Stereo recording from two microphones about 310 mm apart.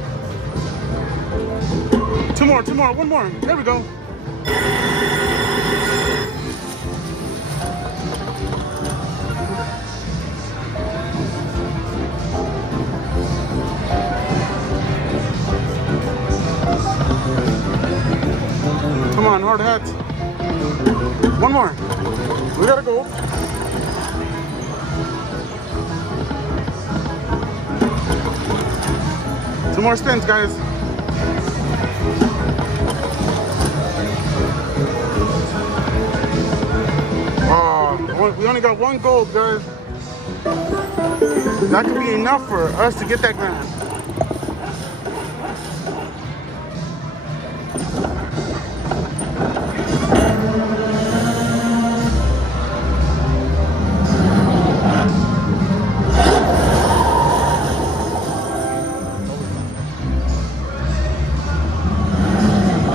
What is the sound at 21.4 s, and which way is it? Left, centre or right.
Music, centre.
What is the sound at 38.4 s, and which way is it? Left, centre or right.
Speech, right.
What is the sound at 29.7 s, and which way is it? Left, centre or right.
Speech, centre.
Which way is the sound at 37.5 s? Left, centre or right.
Centre.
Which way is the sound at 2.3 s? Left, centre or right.
Right.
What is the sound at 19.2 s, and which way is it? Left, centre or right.
Speech, centre.